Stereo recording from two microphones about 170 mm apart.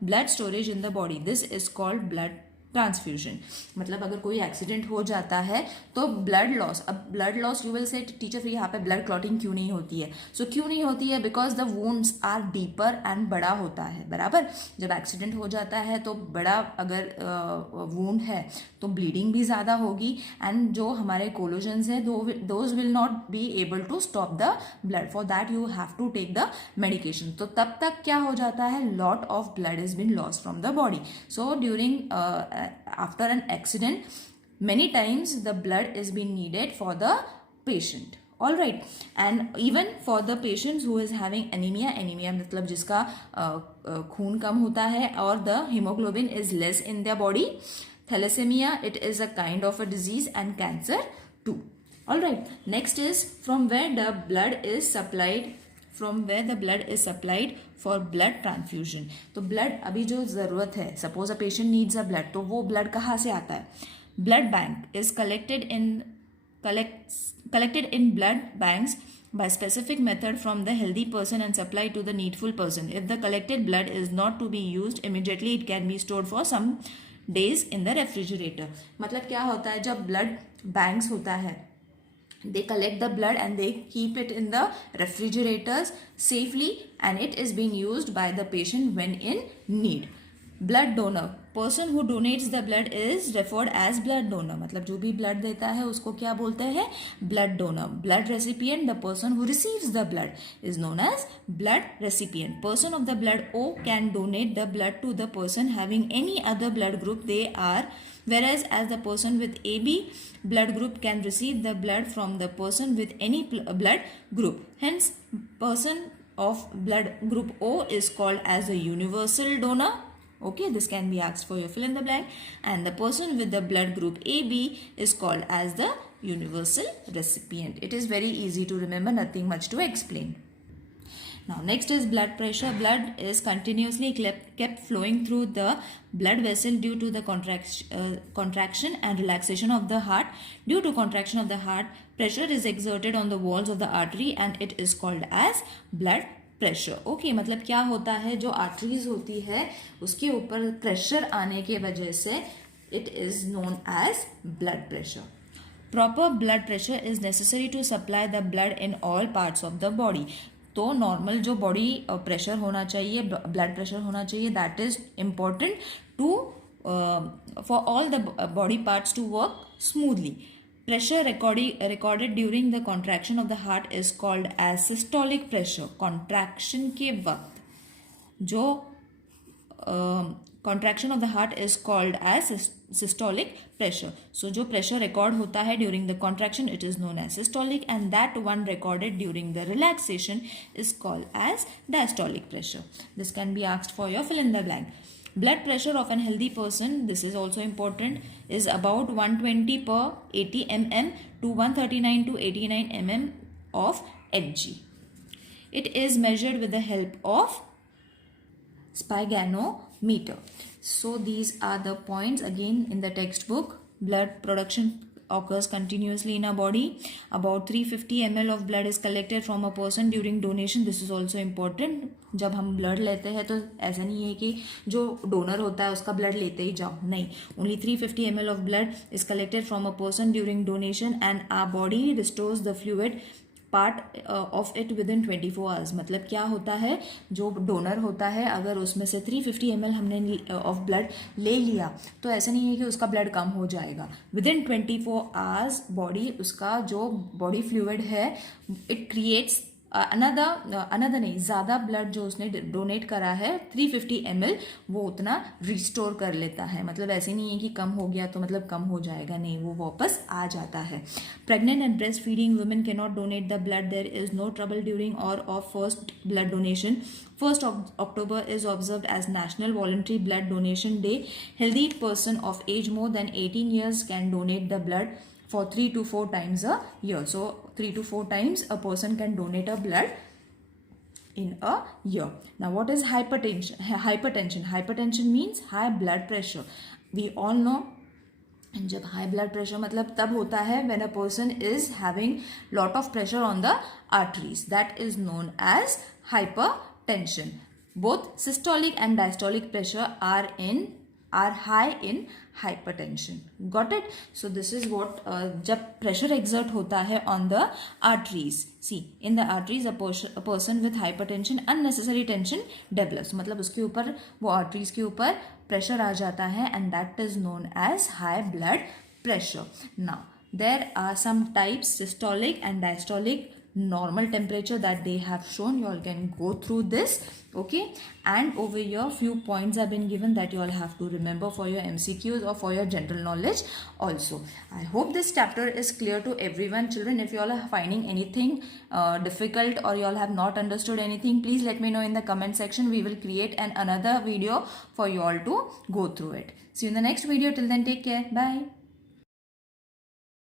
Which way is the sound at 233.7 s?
35° right (ahead or behind).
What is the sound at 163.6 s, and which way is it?
A woman's voice, 30° right (ahead or behind).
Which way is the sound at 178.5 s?
45° right (ahead or behind).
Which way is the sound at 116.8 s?
40° right (ahead or behind).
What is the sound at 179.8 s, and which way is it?
Speech, 45° right (ahead or behind).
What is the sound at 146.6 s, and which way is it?
A woman's voice, 40° right (ahead or behind).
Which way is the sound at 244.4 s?
40° right (ahead or behind).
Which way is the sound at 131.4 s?
30° right (ahead or behind).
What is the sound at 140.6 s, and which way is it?
A woman's voice, 40° right (ahead or behind).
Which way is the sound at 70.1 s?
45° right (ahead or behind).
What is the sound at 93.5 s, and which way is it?
A woman's voice, 35° right (ahead or behind).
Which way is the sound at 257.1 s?
25° right (ahead or behind).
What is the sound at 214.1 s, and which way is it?
A woman's voice, 40° right (ahead or behind).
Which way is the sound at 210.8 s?
25° right (ahead or behind).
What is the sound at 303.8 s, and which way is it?
Speech, 25° right (ahead or behind).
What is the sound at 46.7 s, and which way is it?
A woman's voice, 25° right (ahead or behind).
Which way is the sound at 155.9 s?
45° right (ahead or behind).